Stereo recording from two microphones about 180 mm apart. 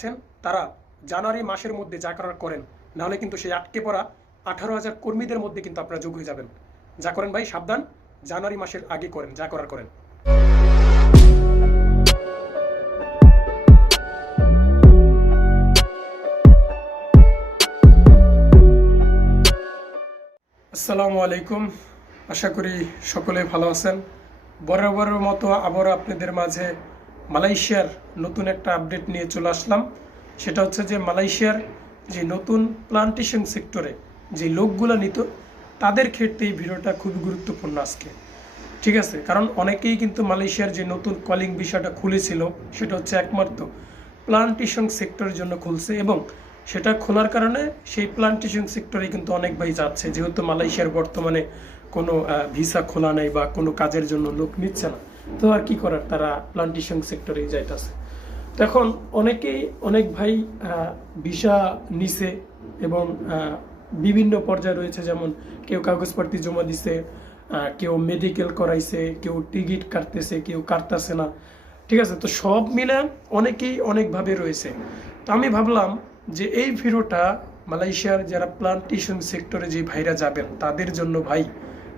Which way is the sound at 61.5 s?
Centre (ahead or behind).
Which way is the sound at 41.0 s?
15° left (ahead or behind).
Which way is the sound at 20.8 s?
15° left (ahead or behind).